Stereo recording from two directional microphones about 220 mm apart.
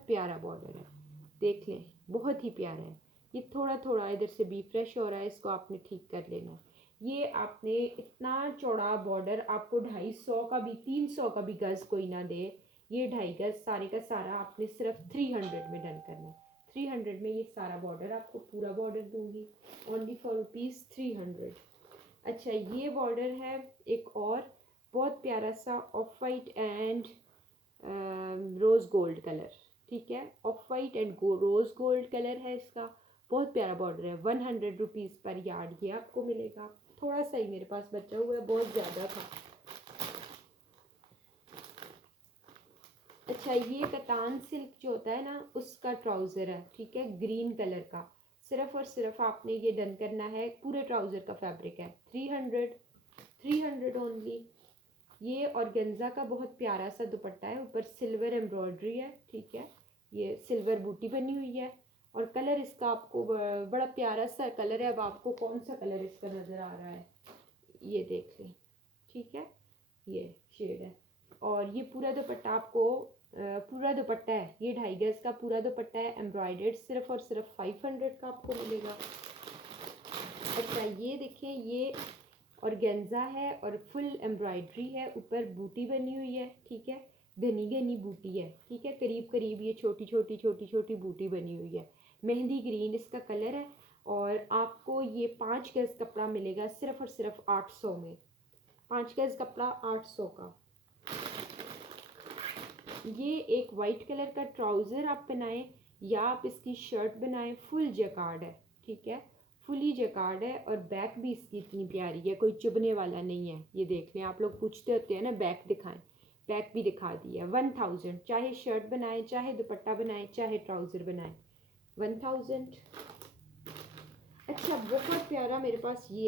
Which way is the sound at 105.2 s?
40° right (ahead or behind).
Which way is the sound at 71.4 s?
40° right (ahead or behind).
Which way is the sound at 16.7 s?
40° right (ahead or behind).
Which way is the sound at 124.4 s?
25° right (ahead or behind).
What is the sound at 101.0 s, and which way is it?
Crushing, 25° right (ahead or behind).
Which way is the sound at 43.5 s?
35° right (ahead or behind).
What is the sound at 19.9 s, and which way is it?
A woman's voice, 45° right (ahead or behind).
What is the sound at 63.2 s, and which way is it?
Speech, 35° right (ahead or behind).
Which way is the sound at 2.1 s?
35° right (ahead or behind).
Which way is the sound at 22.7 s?
35° right (ahead or behind).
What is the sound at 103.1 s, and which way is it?
Speech, 40° right (ahead or behind).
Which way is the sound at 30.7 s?
35° right (ahead or behind).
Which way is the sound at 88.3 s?
40° right (ahead or behind).